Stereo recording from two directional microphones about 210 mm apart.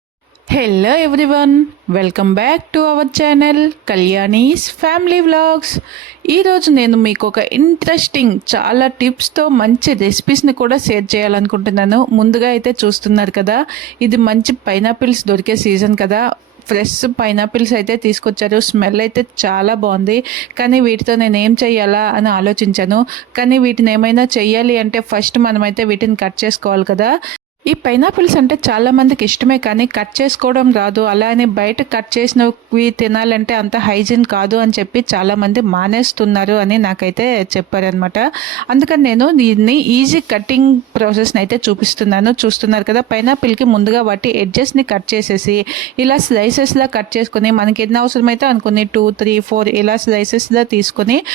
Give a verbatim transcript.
Hello everyone, welcome back to our channel Kalyani's family vlogs. ఈరోజు నేను మీకు ఒక ఇంట్రెస్టింగ్ చాలా టిప్స్తో మంచి రెసిపీస్ని కూడా షేర్ చేయాలనుకుంటున్నాను. ముందుగా అయితే చూస్తున్నారు కదా, ఇది మంచి పైనాపిల్స్ దొరికే సీజన్ కదా. ఫ్రెష్ పైనాపిల్స్ అయితే తీసుకొచ్చారు. స్మెల్ అయితే చాలా బాగుంది. కానీ వీటితో నేను ఏం చెయ్యాలా అని ఆలోచించాను. కానీ వీటిని ఏమైనా చెయ్యాలి అంటే ఫస్ట్ మనమైతే వీటిని కట్ చేసుకోవాలి కదా. ఈ పైనాపిల్స్ అంటే చాలామందికి ఇష్టమే, కానీ కట్ చేసుకోవడం రాదు. అలానే బయట కట్ చేసినవి తినాలంటే అంత హైజీన్ కాదు అని చెప్పి చాలామంది మానేస్తున్నారు అని నాకైతే చెప్పారనమాట. అందుకని నేను దీన్ని ఈజీ కటింగ్ ప్రాసెస్ని అయితే చూపిస్తున్నాను. చూస్తున్నారు కదా, పైనాపిల్కి ముందుగా వాటి ఎడ్జెస్ని కట్ చేసేసి ఇలా స్లైసెస్లా కట్ చేసుకొని మనకి ఎన్ని అవసరమైతే అనుకుని టూ త్రీ ఫోర్ ఇలా స్లైసెస్లా తీసుకొని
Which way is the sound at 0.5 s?
50° right (ahead or behind).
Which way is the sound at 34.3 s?
45° right (ahead or behind).